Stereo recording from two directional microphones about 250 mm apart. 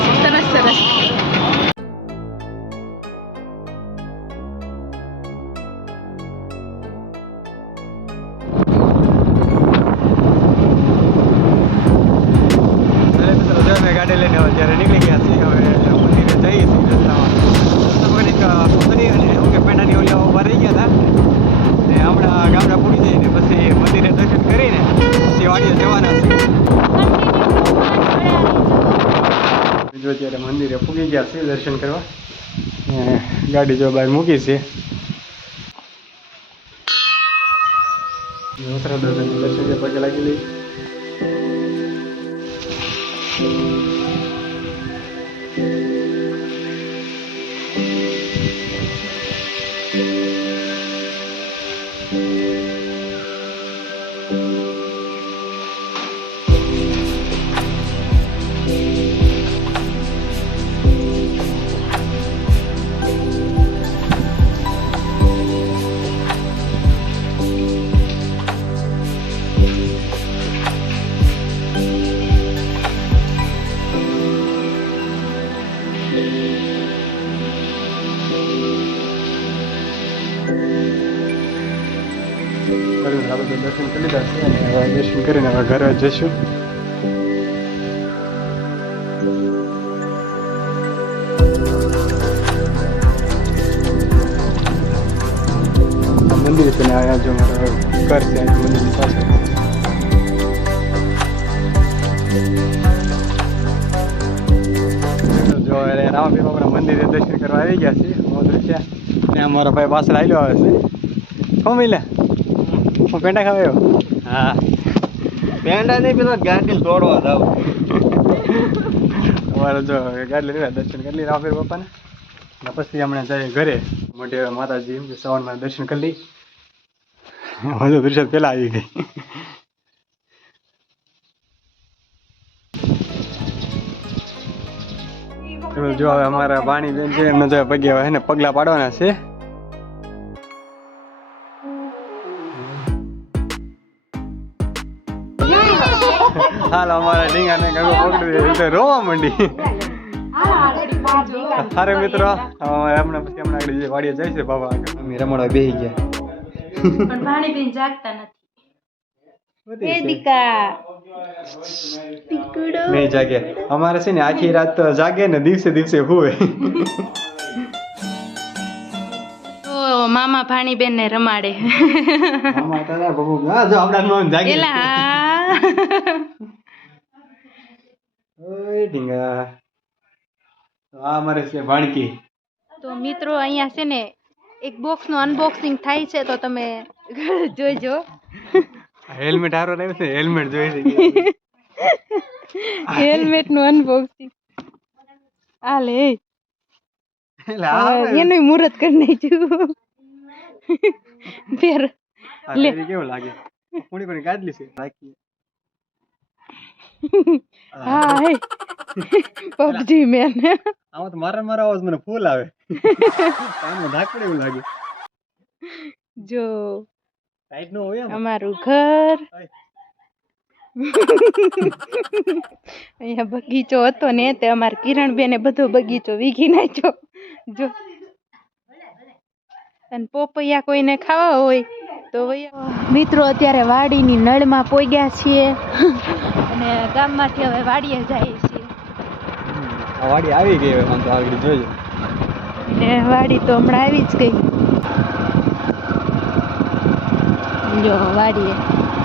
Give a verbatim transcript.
સરસ સરસ. ગાડી લઈને અત્યારે નીકળી ગયા છીએ. હવે મંદિરે જઈએ છીએ રસ્તામાં કંઈક અને હું કે પેંડાની ઓલી ઉભા રહી ગયા હતા ને હમણાં ગામડા પૂરી જઈને પછી મંદિરે દર્શન કરીને પછી વાડીએ જવાના છીએ. જો અત્યારે મંદિરે પૂગી ગયા છીએ દર્શન કરવા. ગાડી જો બહાર મૂકી છે. દર્શન પગે લાગી લઈ. દર્શન કરી લીધા છે અને દર્શન કરીને હવે ઘરે જઈશું. મંદિર છે ને અહીંયા જો મારા ઘર છે મંદિરની પાસે. જો રામાપીર બાપાના મંદિરે દર્શન કરવા આવી ગયા છીએ. દૃશ્ય ને અમારો ભાઈ પાછળ આવેલો આવે છે. કોણ મિલે હું પેંડા ખાવા? હા પેંડા નહીં, પેલા ગાડી તોડવા જાવ. અમારે જો ગાડી લઈ દર્શન કરી લઈ રામાપીર બાપાને પછી હમણાં જઈએ ઘરે. મોટી માતાજી સવારમાં દર્શન કરી લઈ. બધું દર્શન પેલા આવી ગઈ. જો હવે અમારા વાણી બેન છે એમને જો પગે હવે ને પગલા પાડવાના છે. હાલ અમારા ડીંગા ને ગંગો પકડી રોવા માંડી. અરે મિત્રો હમણાં પછી હમણાં આગળ વાડીએ જાય છે બાબા. અમે રમણવા બેસી ગયા પણ પાણી પીને જાગતા નથી. એ દીકા ટીકડો નહીં જાગે. અમારે છે ને આખી રાત તો જાગે ને દિવસે દિવસે હુવે. મામા ભાણી બેન ને રમાડે. મામા તારા બબુ હા જો આપડા નો જાગે. એલા ઓય ડીંગા આ મારે છે ભાણકી. તો મિત્રો અહીંયા છે ને એક બોક્સ નું અનબોક્સિંગ થાય છે તો તમે જોઈજો. હેલ્મેટ હારો લાવ્યો છે. હેલ્મેટ જોઈ છે. હેલ્મેટ નું અનબોક્સિંગ આ લે એનું મુહૂર્ત કરી નાખ્યું. ફેર લે કેવું લાગે? કોણી કોણી કાઢલી છે રાખી. હા હે પબજી મેન. આમાં તો મારા મારા અવાજ મને ફૂલ આવે. કાનમાં ઢાકડે એવું લાગે. જો ટાઈટ નો હોય અમારું ઘર. અહીંયા બગીચો હતો ને તે અમારા કિરણ બેને બધો બગીચો વીખી નાખ્યો. જો અને પોપૈયા કોઈને ખાવા હોય તો મિત્રો અત્યારે વાડીની નળમાં પોગ્યા છીએ અને ગામમાંથી હવે વાડીએ જઈએ છીએ. વાડી આવી ગઈ હવે તો આગળ જોજો. ને વાડી તો હમણાં આવી જ ગઈ. જો વાડીએ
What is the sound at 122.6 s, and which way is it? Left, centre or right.
Speech, centre.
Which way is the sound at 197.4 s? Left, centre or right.
Centre.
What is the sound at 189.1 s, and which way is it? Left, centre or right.
Speech, centre.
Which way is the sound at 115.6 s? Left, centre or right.
Centre.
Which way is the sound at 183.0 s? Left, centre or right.
Centre.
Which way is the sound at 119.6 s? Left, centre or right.
Centre.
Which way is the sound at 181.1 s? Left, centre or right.
Centre.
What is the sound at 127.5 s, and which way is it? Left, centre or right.
Speech, centre.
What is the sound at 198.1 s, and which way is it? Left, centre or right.
Speech, centre.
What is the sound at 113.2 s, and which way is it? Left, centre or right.
Speech, centre.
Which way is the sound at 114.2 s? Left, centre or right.
Centre.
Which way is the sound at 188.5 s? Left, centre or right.
Centre.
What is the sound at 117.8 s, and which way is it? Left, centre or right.
Sheep, centre.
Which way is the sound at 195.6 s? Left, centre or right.
Centre.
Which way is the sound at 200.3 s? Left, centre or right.
Centre.